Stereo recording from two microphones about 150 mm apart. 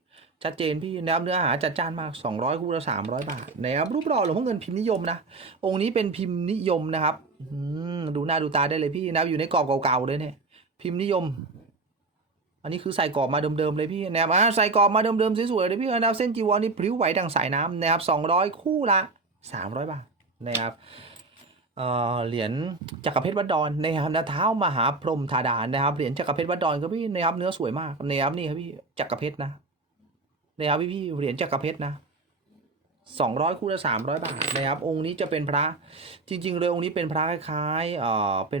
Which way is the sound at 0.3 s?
40° right (ahead or behind).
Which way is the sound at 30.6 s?
35° right (ahead or behind).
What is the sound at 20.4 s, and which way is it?
Coin, 45° right (ahead or behind).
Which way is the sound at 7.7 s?
30° right (ahead or behind).